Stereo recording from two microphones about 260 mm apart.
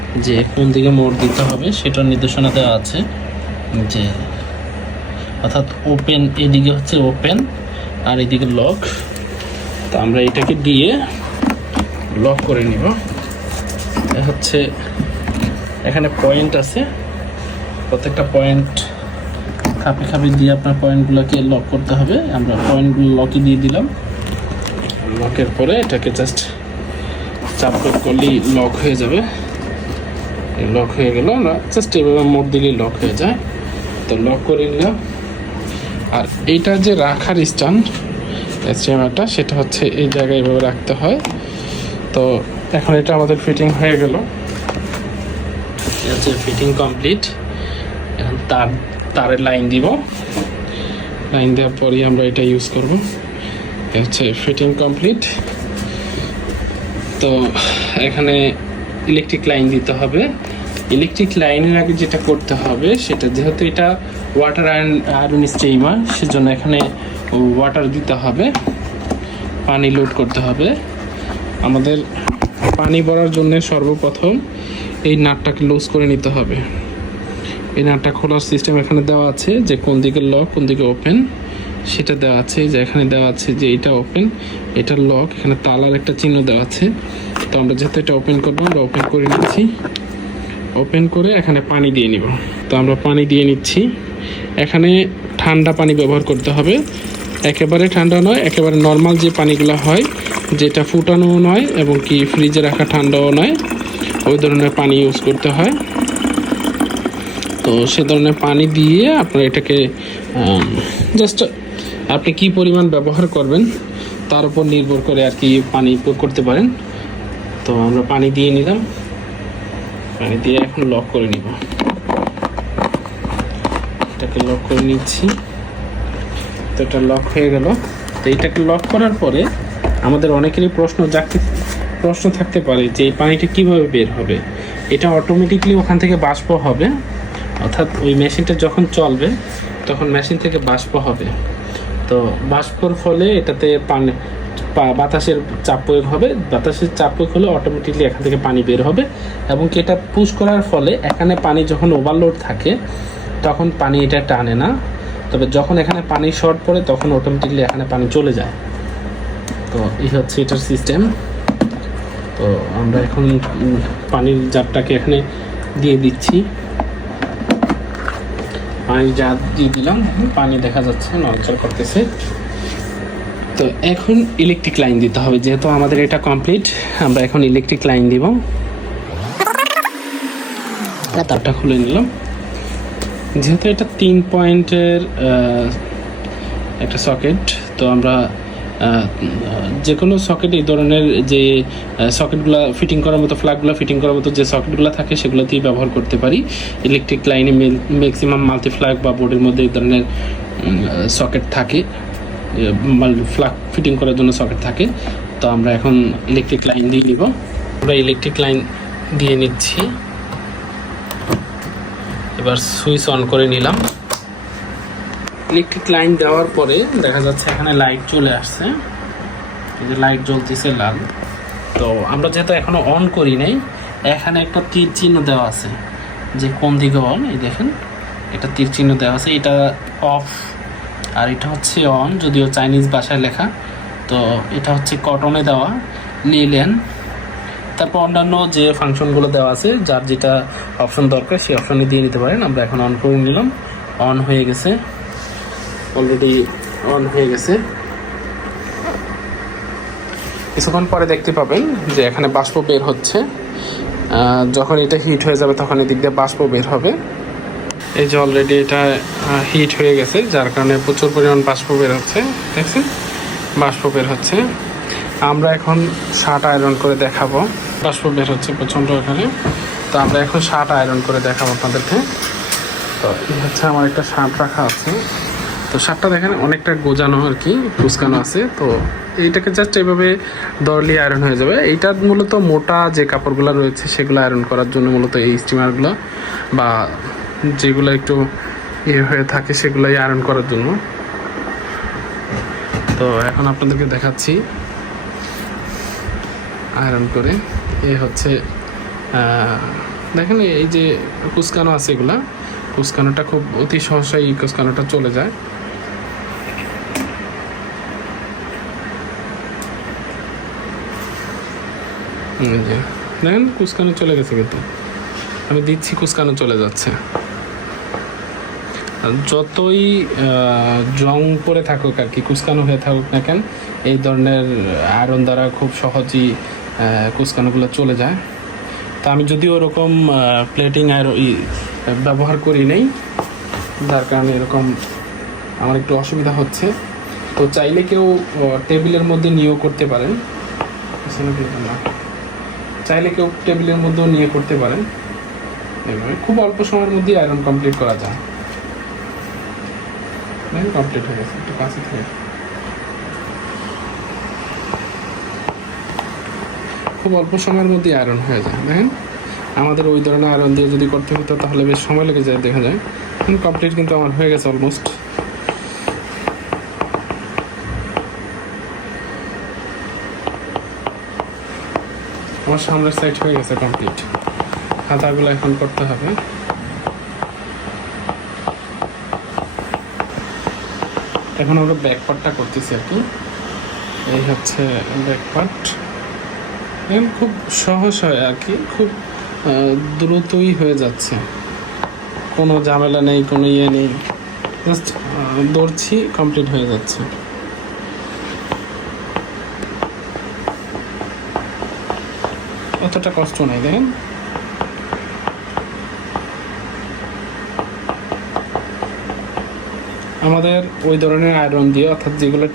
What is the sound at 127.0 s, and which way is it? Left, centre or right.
Speech, centre.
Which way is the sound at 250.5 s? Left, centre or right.
Centre.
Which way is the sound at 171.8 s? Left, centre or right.
Centre.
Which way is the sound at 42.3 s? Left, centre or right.
Centre.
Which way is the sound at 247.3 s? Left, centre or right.
Centre.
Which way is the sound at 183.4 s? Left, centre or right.
Centre.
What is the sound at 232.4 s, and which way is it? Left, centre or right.
Speech, centre.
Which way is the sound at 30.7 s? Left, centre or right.
Centre.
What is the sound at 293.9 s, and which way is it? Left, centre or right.
Speech, right.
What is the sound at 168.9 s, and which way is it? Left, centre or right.
Speech, centre.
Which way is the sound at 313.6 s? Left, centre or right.
Right.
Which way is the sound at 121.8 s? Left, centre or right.
Centre.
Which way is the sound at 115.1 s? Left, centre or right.
Centre.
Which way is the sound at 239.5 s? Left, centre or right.
Centre.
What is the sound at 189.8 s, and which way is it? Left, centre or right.
Speech, centre.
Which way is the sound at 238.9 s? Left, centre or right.
Centre.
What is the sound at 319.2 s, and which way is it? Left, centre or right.
Speech, right.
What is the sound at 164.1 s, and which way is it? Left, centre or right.
Speech, centre.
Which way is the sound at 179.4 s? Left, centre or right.
Centre.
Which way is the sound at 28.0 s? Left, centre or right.
Centre.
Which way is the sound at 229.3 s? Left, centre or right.
Centre.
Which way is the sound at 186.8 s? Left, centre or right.
Centre.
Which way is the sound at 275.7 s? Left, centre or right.
Centre.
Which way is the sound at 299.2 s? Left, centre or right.
Right.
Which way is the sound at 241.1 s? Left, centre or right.
Centre.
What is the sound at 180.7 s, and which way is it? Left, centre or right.
Speech, centre.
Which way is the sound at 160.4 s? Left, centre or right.
Centre.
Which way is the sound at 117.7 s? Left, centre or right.
Centre.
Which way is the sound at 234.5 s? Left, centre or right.
Centre.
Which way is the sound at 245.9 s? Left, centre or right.
Centre.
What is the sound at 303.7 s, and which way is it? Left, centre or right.
Speech, right.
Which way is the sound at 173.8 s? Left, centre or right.
Centre.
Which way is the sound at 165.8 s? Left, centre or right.
Centre.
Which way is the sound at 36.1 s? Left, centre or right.
Centre.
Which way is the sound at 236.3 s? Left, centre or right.
Centre.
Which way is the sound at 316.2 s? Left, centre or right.
Right.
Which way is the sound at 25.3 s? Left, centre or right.
Centre.